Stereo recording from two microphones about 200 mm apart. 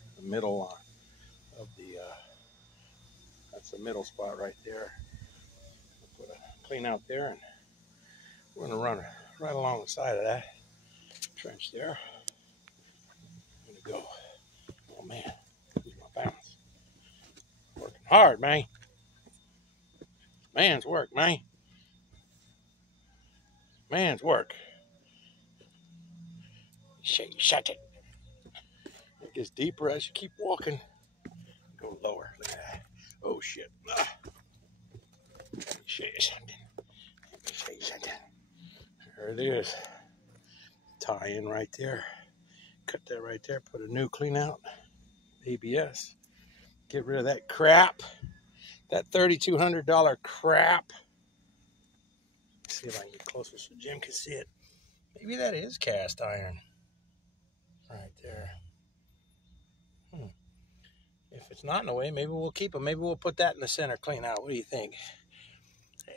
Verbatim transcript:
the middle of the, uh, that's the middle spot right there. We'll put a clean out there, and we're going to run right along the side of that trench there. I'm going to go. Oh man, lose my balance. Working hard, man. Man's work, man. Man's work. Shut, shut it. It gets deeper as you keep walking. Go lower. Look at that. Oh shit. Ah. Let me show you something. Let me show you something. There it is. Tie in right there. Cut that right there. Put a new clean out. A B S. Get rid of that crap. That thirty-two hundred dollar crap. Let's see if I can get closer so Jim can see it. Maybe that is cast iron. Right there. Hmm. If it's not in the way, maybe we'll keep it. Maybe we'll put that in the center clean out. What do you think?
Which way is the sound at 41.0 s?
25° left (ahead or behind).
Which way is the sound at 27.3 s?
25° left (ahead or behind).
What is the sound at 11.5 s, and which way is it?
Speech, 40° left (ahead or behind).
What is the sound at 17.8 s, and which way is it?
Speech, 35° left (ahead or behind).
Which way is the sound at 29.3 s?
40° left (ahead or behind).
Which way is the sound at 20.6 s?
35° left (ahead or behind).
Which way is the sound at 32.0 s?
45° left (ahead or behind).